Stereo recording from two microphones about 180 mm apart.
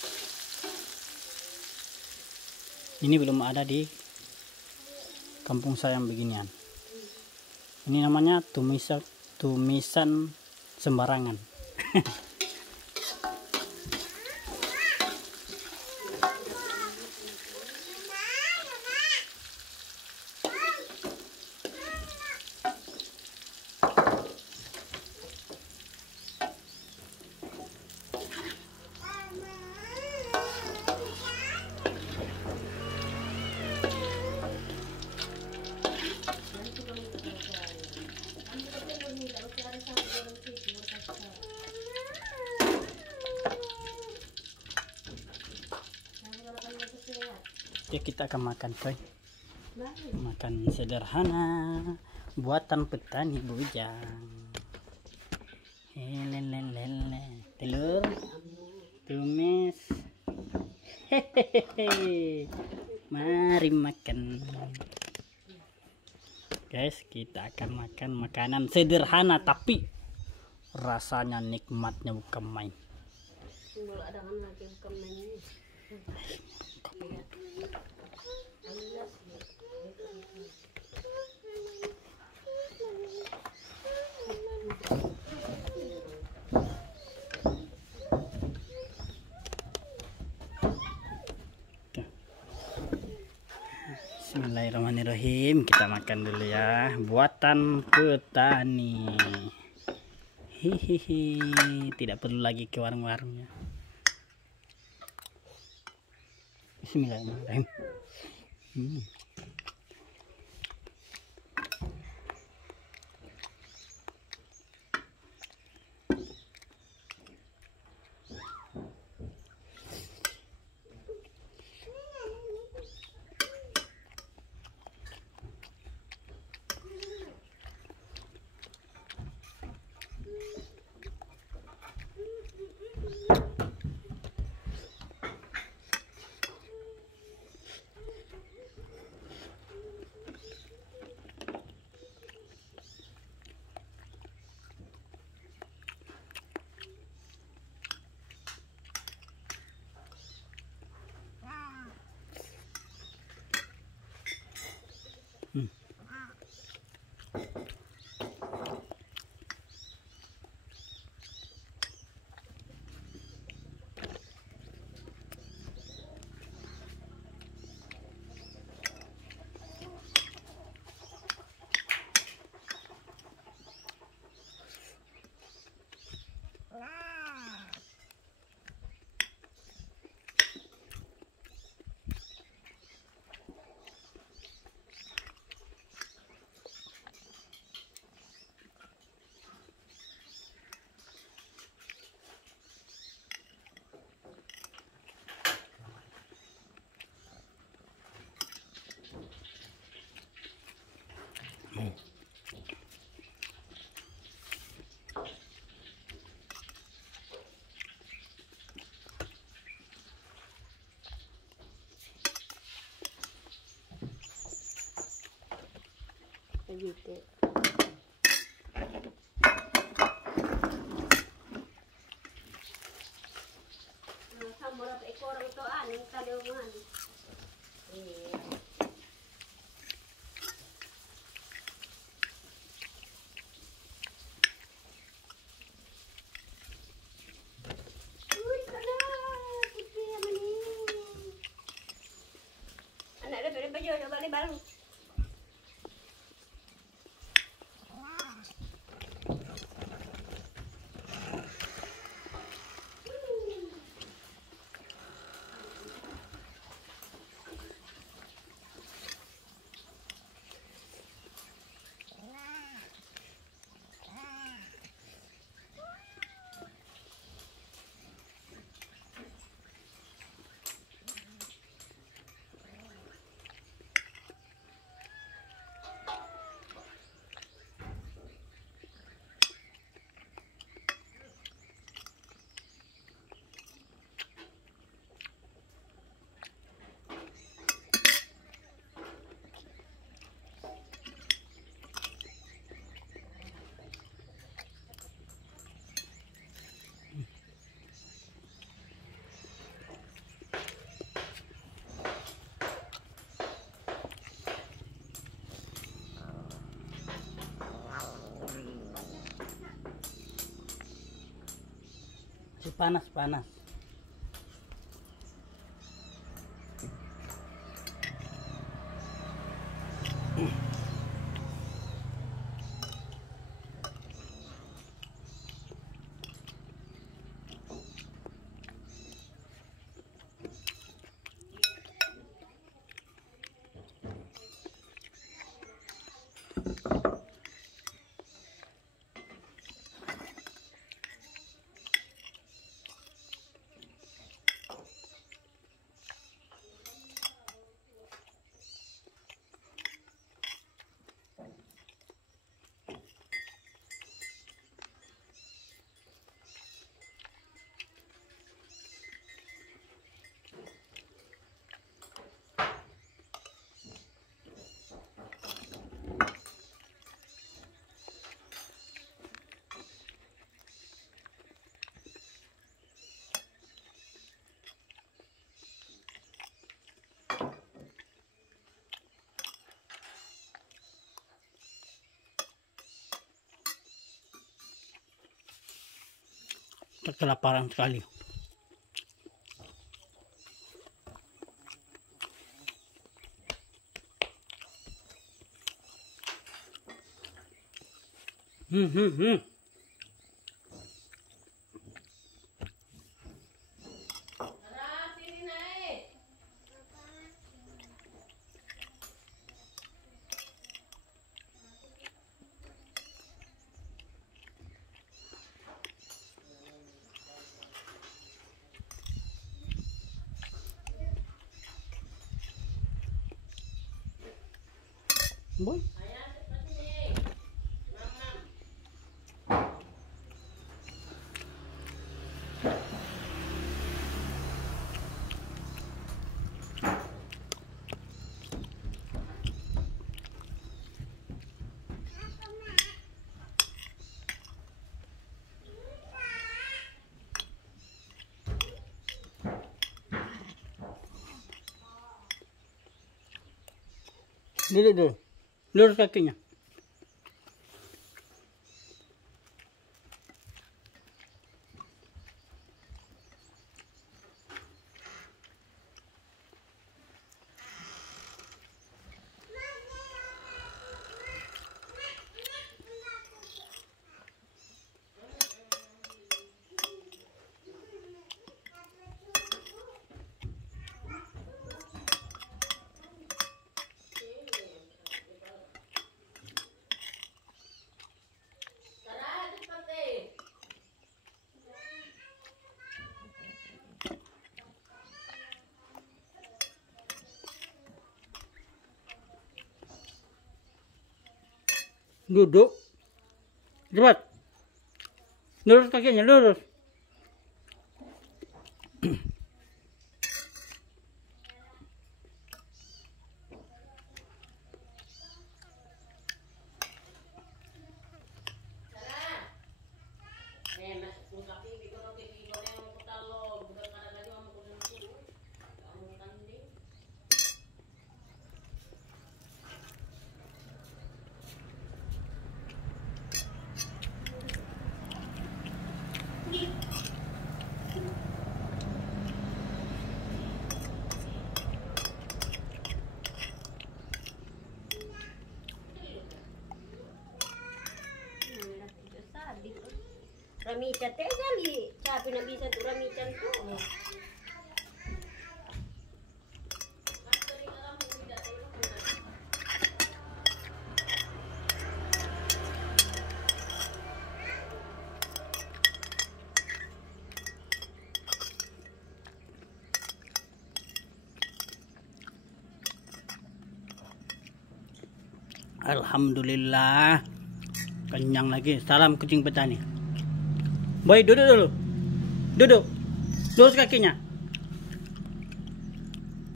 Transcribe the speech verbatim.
Ini belum ada di kampung saya yang beginian. Ini namanya tumisan tumisan sembarangan. Ya, kita akan makan, coy. Makan sederhana buatan petani bujang. Lelelelele, telur tumis. Hehehe. Mari makan, guys. Kita akan makan makanan sederhana tapi rasanya nikmatnya bukan main. Bismillahirrahmanirrahim. Kita makan dulu ya, buatan petani. Hihihi, tidak perlu lagi ke warung-warungnya. Bismillahirrahmanirrahim. Hmm. Hmm. Gitu. Kamu dapat ekor itu anu tadi omongan. Iya. Anak ada beri baju coba nih baru. Panas-panas. Kelaparan sekali. Hmm, hmm, hmm. Boy. Dulu dulu. Lurus kakinya. Duduk, cepat, lurus kakinya, lurus. Ramican teh kali, sapi na bisa tuh ramican tuh. Alhamdulillah, kenyang lagi. Salam kucing petani. Boy, duduk dulu. Duduk. Lurus kakinya.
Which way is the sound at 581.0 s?
60° left (ahead or behind).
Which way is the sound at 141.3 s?
55° left (ahead or behind).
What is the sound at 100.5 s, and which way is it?
Speech, 50° left (ahead or behind).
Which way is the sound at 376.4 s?
45° left (ahead or behind).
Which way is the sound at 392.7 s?
35° left (ahead or behind).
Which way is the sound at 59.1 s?
60° left (ahead or behind).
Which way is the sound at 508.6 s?
55° left (ahead or behind).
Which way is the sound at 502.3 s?
65° left (ahead or behind).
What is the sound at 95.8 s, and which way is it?
Speech, 70° left (ahead or behind).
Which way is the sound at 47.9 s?
30° left (ahead or behind).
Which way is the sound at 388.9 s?
35° left (ahead or behind).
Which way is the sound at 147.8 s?
55° left (ahead or behind).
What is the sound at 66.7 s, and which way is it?
Speech, 40° left (ahead or behind).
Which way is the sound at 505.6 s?
60° left (ahead or behind).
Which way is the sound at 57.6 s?
50° left (ahead or behind).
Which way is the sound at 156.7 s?
60° left (ahead or behind).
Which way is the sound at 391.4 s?
20° left (ahead or behind).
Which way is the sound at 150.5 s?
60° left (ahead or behind).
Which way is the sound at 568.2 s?
10° left (ahead or behind).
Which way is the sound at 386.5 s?
50° left (ahead or behind).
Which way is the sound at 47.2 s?
Centre (ahead or behind).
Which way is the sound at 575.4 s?
50° left (ahead or behind).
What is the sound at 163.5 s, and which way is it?
Power windows, 55° left (ahead or behind).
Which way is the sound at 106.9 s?
50° left (ahead or behind).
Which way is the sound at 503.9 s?
65° left (ahead or behind).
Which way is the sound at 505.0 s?
60° left (ahead or behind).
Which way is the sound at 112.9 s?
60° left (ahead or behind).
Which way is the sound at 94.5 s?
60° left (ahead or behind).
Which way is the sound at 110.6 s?
50° left (ahead or behind).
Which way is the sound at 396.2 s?
40° left (ahead or behind).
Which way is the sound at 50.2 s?
35° left (ahead or behind).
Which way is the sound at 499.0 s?
50° left (ahead or behind).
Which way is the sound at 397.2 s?
55° left (ahead or behind).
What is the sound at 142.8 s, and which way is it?
Cat, 55° left (ahead or behind).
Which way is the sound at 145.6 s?
60° left (ahead or behind).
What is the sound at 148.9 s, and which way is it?
Typing, 60° left (ahead or behind).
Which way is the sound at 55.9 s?
5° left (ahead or behind).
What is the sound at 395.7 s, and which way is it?
Cat, 40° left (ahead or behind).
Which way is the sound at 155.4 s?
55° left (ahead or behind).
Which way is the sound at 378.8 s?
40° left (ahead or behind).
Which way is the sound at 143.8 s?
50° left (ahead or behind).